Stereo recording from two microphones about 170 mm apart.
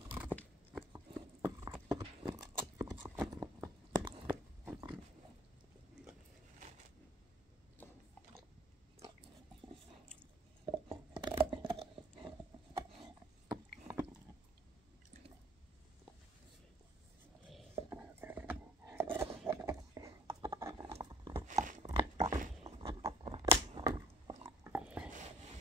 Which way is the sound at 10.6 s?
25° right (ahead or behind).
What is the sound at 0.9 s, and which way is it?
Horse, 20° right (ahead or behind).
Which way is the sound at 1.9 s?
15° right (ahead or behind).